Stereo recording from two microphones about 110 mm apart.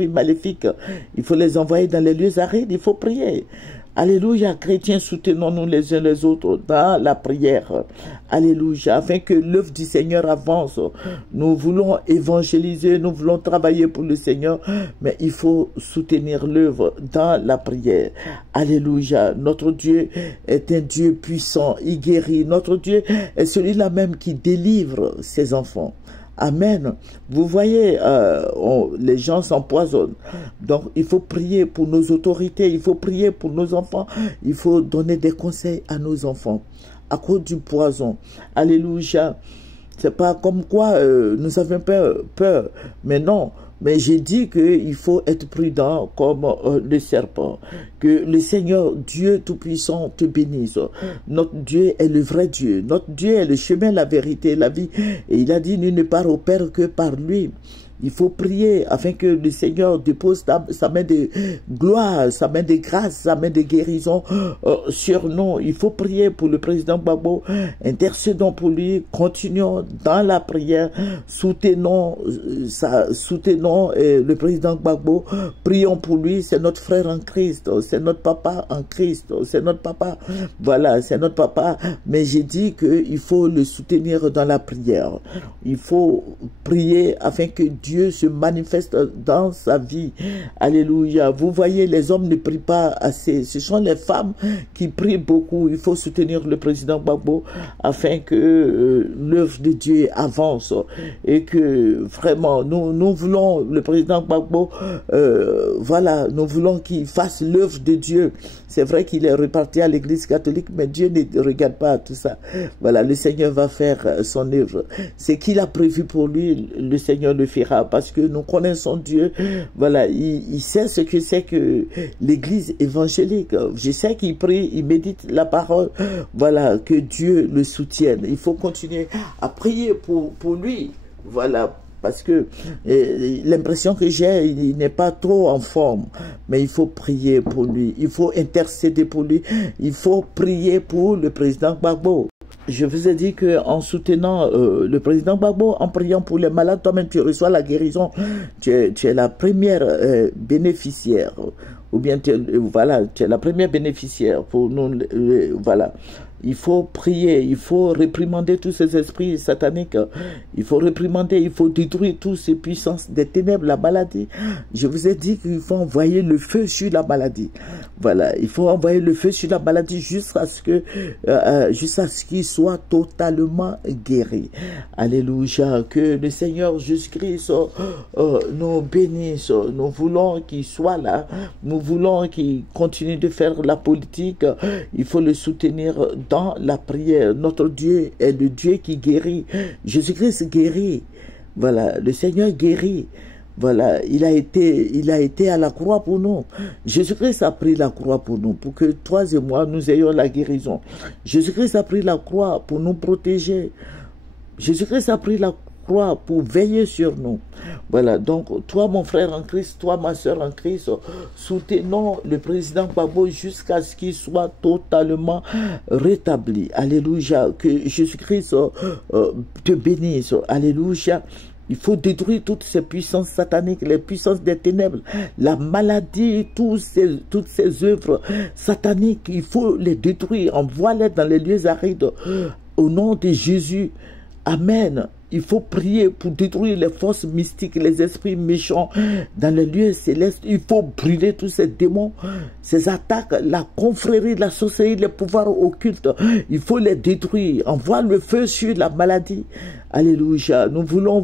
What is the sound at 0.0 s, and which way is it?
Speech, 20° right (ahead or behind).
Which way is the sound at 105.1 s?
30° right (ahead or behind).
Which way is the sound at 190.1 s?
25° right (ahead or behind).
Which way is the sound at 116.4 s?
15° right (ahead or behind).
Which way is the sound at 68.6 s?
20° right (ahead or behind).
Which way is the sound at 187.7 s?
25° right (ahead or behind).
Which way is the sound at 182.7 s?
10° right (ahead or behind).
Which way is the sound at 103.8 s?
20° right (ahead or behind).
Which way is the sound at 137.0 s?
25° right (ahead or behind).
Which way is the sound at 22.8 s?
15° right (ahead or behind).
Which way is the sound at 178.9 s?
10° right (ahead or behind).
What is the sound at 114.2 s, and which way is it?
Speech, 25° right (ahead or behind).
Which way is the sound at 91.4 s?
20° right (ahead or behind).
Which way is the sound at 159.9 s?
10° right (ahead or behind).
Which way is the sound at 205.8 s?
15° right (ahead or behind).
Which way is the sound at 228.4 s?
15° right (ahead or behind).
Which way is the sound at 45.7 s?
20° right (ahead or behind).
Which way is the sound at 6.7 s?
25° right (ahead or behind).